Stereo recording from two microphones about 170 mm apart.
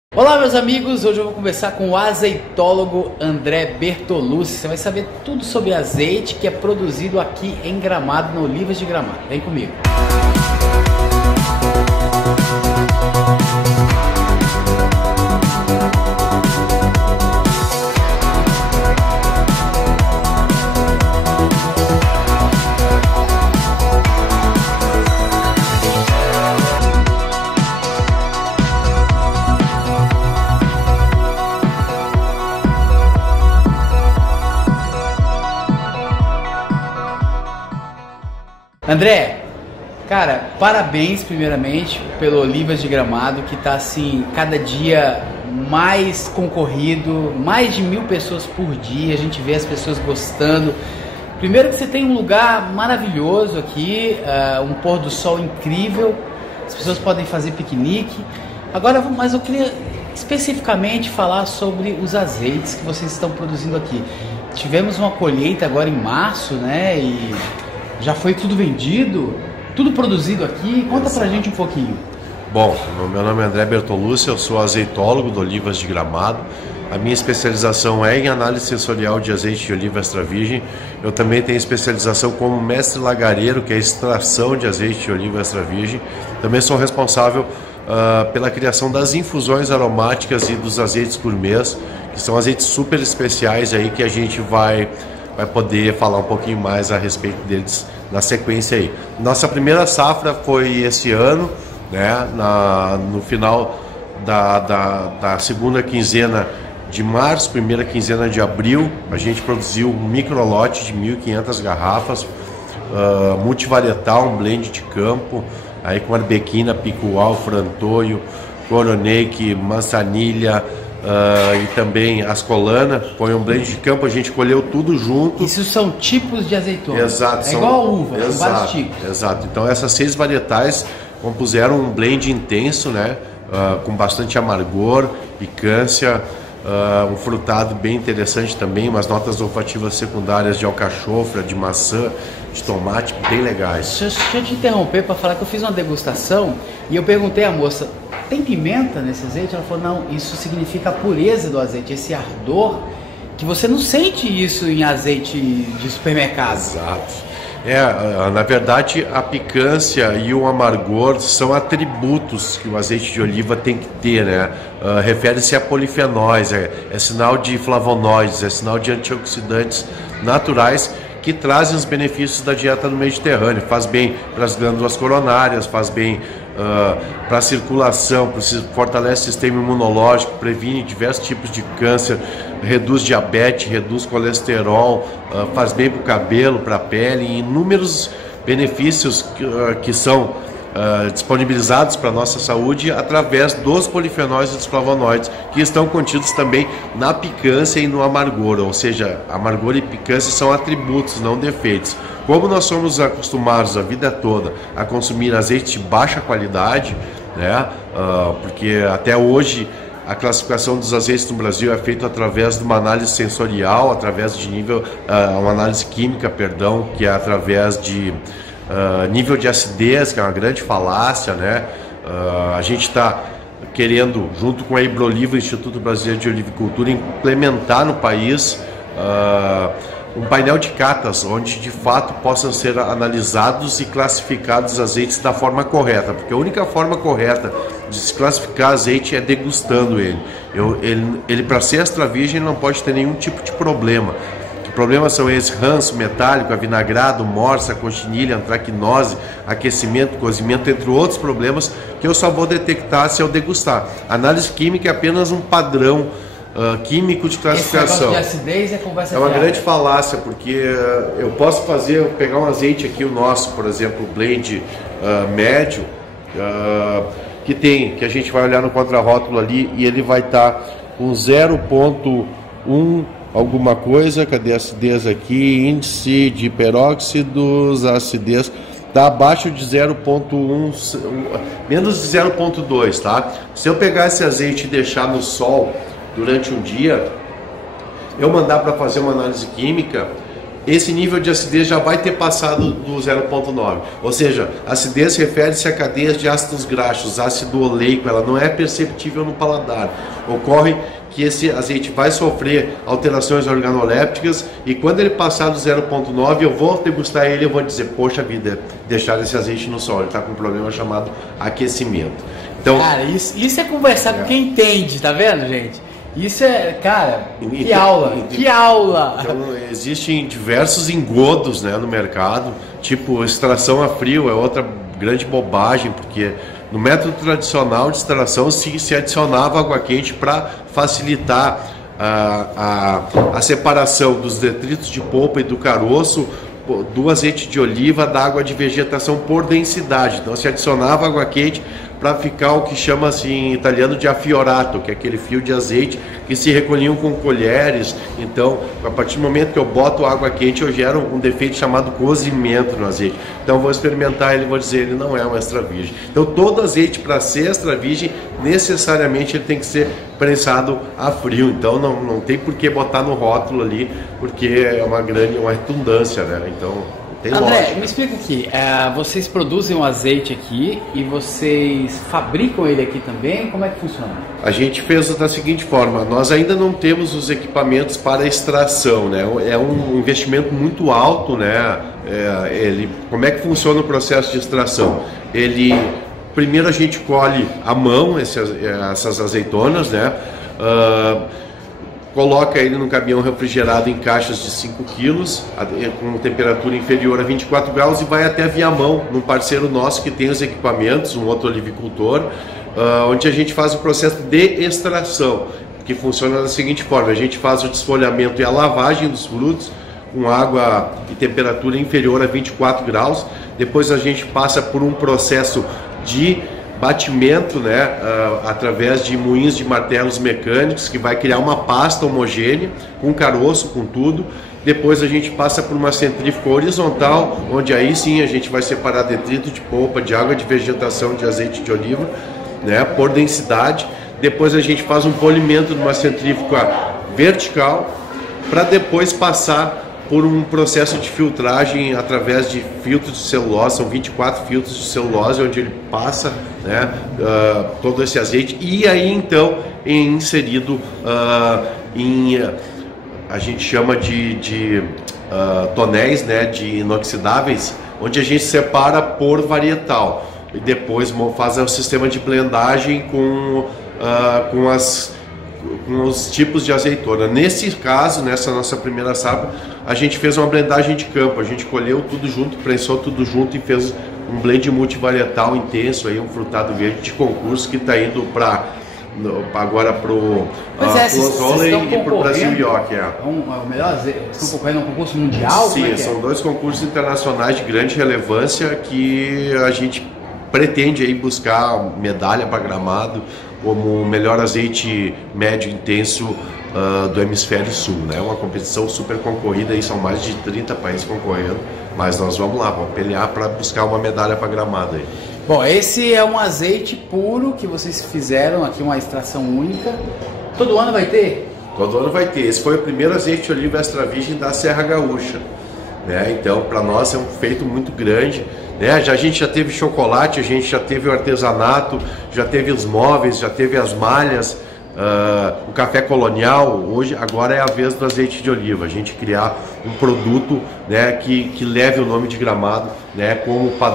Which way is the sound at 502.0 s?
10° right (ahead or behind).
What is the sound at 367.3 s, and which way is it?
Speech, 20° left (ahead or behind).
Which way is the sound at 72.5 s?
10° right (ahead or behind).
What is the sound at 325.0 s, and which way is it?
A man's voice, 10° right (ahead or behind).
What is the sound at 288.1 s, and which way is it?
A man's voice, 10° left (ahead or behind).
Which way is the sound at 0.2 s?
5° left (ahead or behind).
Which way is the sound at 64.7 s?
Centre (ahead or behind).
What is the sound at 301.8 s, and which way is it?
Speech, centre (ahead or behind).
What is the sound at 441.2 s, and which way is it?
A man's voice, centre (ahead or behind).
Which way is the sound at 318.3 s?
10° left (ahead or behind).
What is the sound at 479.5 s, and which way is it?
A man's voice, 5° right (ahead or behind).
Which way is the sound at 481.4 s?
10° right (ahead or behind).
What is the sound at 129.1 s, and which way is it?
A man's voice, 5° right (ahead or behind).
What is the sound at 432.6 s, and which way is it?
A man's voice, centre (ahead or behind).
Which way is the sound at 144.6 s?
5° left (ahead or behind).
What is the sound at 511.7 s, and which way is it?
Speech, 15° right (ahead or behind).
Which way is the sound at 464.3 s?
Centre (ahead or behind).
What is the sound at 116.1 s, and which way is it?
Speech, 10° right (ahead or behind).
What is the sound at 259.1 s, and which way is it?
A man's voice, 15° right (ahead or behind).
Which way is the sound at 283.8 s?
15° right (ahead or behind).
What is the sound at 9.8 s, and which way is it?
Music, centre (ahead or behind).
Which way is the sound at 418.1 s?
5° right (ahead or behind).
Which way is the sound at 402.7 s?
5° right (ahead or behind).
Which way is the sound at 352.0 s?
10° right (ahead or behind).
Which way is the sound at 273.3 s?
40° right (ahead or behind).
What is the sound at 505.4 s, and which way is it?
Speech, 20° left (ahead or behind).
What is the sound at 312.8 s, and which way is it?
A woman's voice, 25° left (ahead or behind).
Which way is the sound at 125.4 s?
10° left (ahead or behind).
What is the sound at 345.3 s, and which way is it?
A man's voice, 15° right (ahead or behind).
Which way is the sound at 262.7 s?
10° right (ahead or behind).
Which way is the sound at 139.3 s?
5° right (ahead or behind).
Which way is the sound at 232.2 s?
10° right (ahead or behind).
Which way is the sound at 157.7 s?
Centre (ahead or behind).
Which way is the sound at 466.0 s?
Centre (ahead or behind).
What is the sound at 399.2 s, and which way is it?
A man's voice, centre (ahead or behind).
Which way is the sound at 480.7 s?
20° left (ahead or behind).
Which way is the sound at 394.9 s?
Centre (ahead or behind).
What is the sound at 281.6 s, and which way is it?
A man's voice, 15° right (ahead or behind).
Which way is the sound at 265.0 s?
Centre (ahead or behind).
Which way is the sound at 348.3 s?
Centre (ahead or behind).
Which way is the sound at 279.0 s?
35° right (ahead or behind).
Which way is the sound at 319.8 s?
Centre (ahead or behind).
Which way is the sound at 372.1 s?
10° left (ahead or behind).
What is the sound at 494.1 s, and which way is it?
A man's voice, 5° right (ahead or behind).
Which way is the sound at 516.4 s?
10° right (ahead or behind).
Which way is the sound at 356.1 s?
10° right (ahead or behind).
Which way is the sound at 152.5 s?
Centre (ahead or behind).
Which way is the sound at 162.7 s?
15° right (ahead or behind).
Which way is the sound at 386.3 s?
15° right (ahead or behind).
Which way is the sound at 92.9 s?
10° right (ahead or behind).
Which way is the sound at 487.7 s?
5° right (ahead or behind).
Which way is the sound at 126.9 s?
15° right (ahead or behind).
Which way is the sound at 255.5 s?
15° right (ahead or behind).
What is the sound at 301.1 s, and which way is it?
A man's voice, centre (ahead or behind).